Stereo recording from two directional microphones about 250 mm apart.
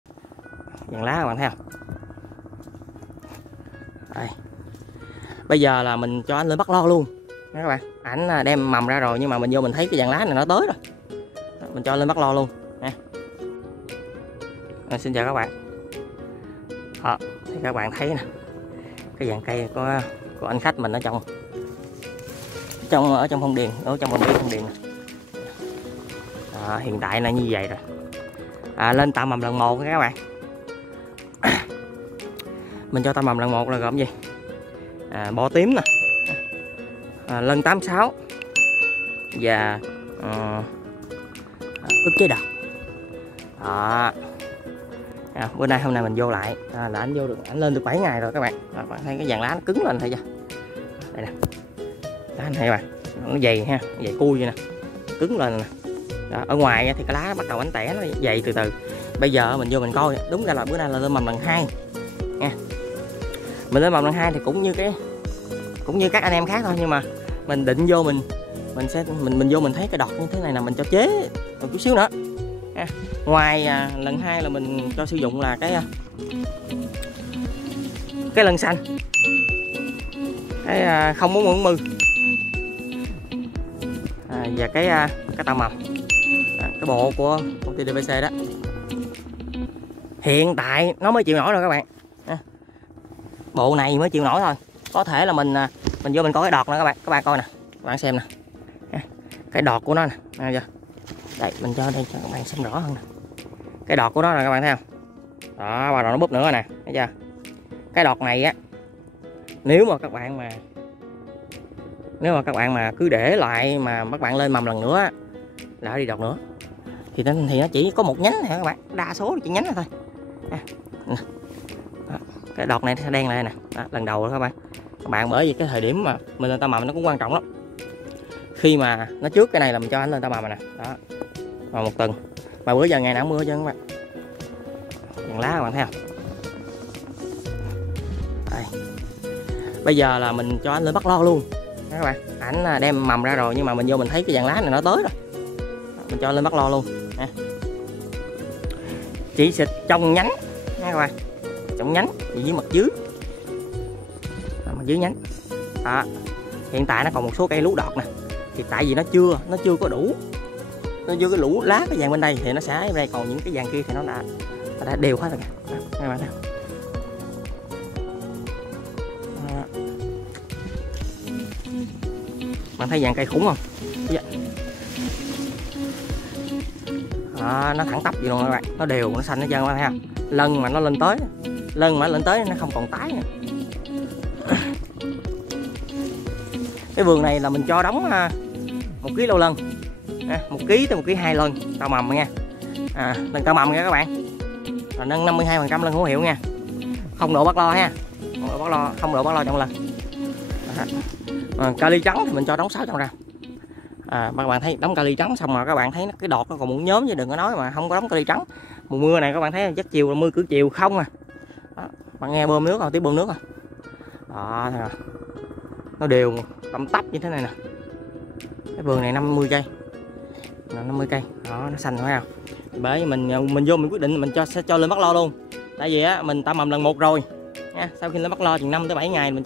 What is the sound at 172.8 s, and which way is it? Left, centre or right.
Speech, centre.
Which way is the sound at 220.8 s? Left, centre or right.
Centre.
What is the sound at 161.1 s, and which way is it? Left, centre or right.
Speech, centre.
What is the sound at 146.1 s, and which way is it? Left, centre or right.
Speech, centre.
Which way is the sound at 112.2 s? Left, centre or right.
Centre.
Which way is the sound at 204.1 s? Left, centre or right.
Centre.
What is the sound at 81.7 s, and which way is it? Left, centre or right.
Music, centre.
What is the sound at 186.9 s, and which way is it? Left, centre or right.
Speech, centre.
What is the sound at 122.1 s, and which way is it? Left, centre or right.
Speech, centre.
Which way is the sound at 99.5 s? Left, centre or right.
Centre.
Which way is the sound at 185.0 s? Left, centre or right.
Centre.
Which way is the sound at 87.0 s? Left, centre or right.
Centre.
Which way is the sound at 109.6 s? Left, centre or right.
Centre.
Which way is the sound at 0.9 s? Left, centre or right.
Centre.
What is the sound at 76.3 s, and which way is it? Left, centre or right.
Music, centre.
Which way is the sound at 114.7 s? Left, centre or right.
Centre.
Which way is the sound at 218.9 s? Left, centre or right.
Centre.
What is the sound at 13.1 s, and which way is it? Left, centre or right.
Music, centre.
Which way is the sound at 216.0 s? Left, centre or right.
Centre.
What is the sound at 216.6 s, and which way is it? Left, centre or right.
Speech, centre.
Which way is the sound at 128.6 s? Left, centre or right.
Centre.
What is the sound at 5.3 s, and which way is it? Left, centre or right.
Speech, centre.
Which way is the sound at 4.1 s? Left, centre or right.
Centre.